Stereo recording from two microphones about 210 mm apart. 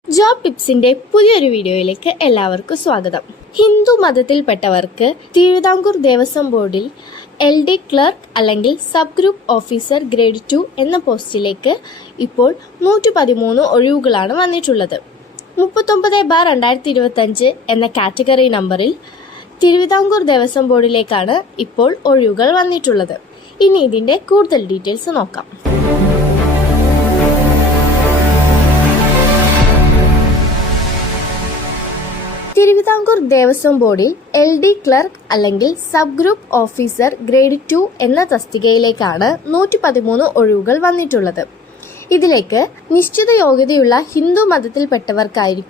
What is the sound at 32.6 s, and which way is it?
A woman's voice, 10° left (ahead or behind).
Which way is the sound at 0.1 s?
15° left (ahead or behind).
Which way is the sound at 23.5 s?
20° left (ahead or behind).